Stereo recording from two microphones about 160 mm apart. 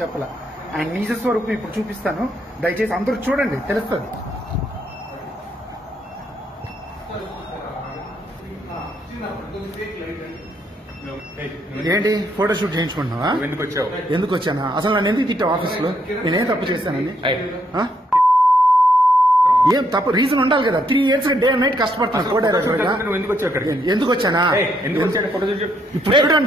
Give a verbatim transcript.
చెప్పలా ఆయన నిజ స్వరూపం ఇప్పుడు చూపిస్తాను, దయచేసి అందరూ చూడండి, తెలుస్తుంది. ఏంటి ఫోటోషూట్ చేయించుకుంటున్నావా? ఎందుకు వచ్చావు? ఎందుకు వచ్చానా? అసలు నన్ను ఎందుకు తిట్టావు ఆఫీస్ లో? నేనేం తప్పు చేశానని? ఏం తప్పు రీజన్ ఉండాలి కదా. Three years day and night కష్టపడుతున్నాను కో డైరెక్టర్ గా. ఎందుకు వచ్చానా? ఇప్పుడు చూడండి.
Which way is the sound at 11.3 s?
20° right (ahead or behind).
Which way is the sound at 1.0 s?
5° right (ahead or behind).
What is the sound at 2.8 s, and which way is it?
Speech, centre (ahead or behind).